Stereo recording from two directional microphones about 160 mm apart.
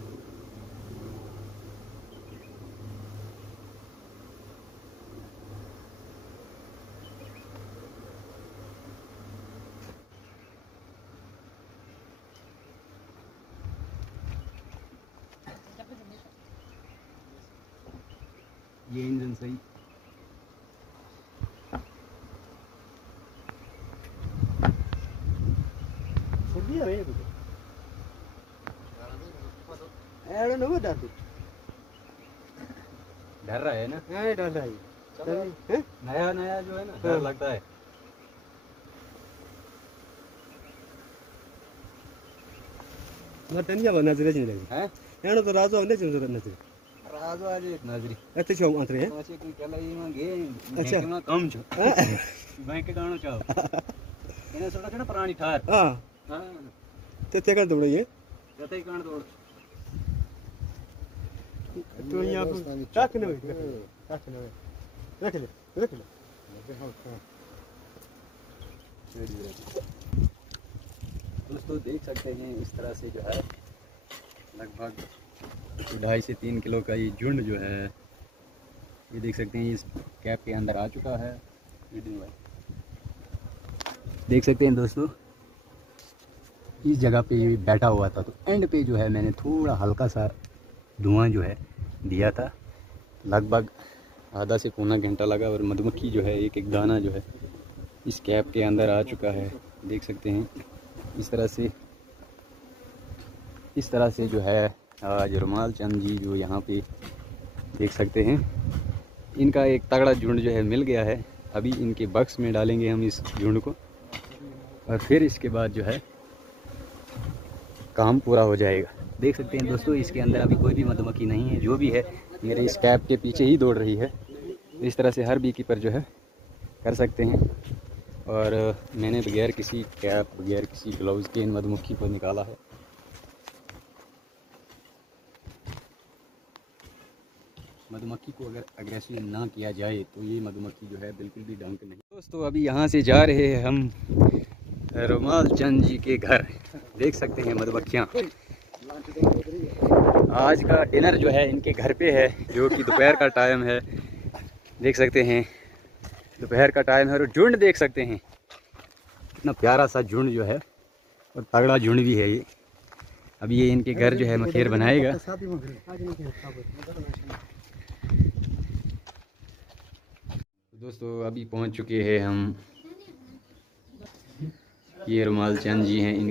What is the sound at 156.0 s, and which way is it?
Speech, 15° right (ahead or behind).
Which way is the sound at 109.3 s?
Centre (ahead or behind).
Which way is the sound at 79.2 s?
60° right (ahead or behind).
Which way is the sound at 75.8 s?
45° right (ahead or behind).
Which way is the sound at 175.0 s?
5° right (ahead or behind).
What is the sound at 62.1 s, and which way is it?
Speech, 10° left (ahead or behind).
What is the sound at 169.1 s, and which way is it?
Clip-clop, 20° left (ahead or behind).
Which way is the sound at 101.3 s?
20° right (ahead or behind).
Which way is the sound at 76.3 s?
75° right (ahead or behind).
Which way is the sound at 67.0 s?
65° left (ahead or behind).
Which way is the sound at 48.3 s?
65° right (ahead or behind).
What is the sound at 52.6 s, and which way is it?
Speech, 5° right (ahead or behind).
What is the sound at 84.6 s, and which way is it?
Speech, 30° right (ahead or behind).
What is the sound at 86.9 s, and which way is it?
Speech, 25° right (ahead or behind).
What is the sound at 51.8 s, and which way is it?
A man's voice, 60° right (ahead or behind).